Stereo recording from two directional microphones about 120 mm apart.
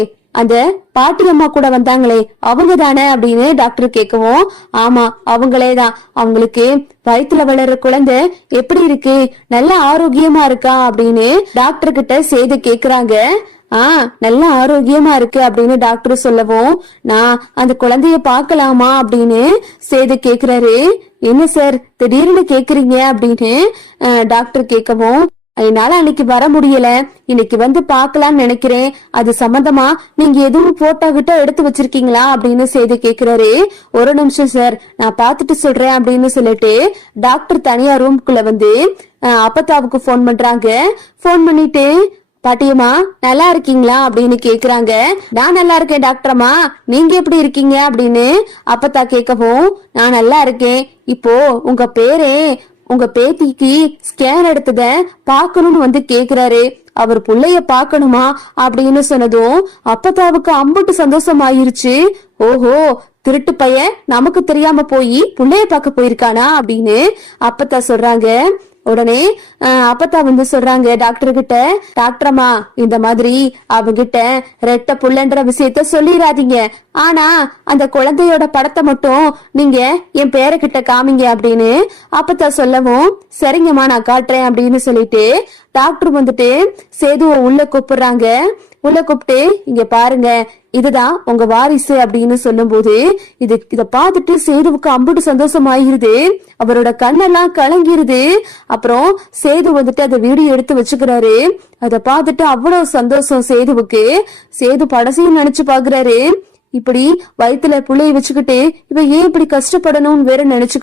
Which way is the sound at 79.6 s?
35° left (ahead or behind).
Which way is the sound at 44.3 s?
40° left (ahead or behind).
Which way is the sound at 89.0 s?
30° left (ahead or behind).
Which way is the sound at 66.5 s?
35° left (ahead or behind).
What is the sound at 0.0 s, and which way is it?
Speech, 40° left (ahead or behind).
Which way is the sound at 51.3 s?
25° left (ahead or behind).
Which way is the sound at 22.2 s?
35° left (ahead or behind).